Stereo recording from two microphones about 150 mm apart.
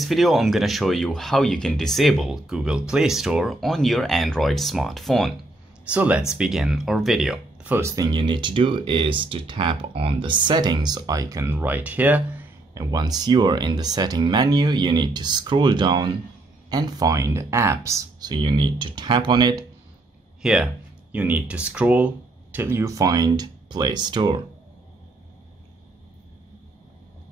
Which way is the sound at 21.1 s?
10° right (ahead or behind).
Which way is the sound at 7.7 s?
20° right (ahead or behind).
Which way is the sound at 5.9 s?
10° right (ahead or behind).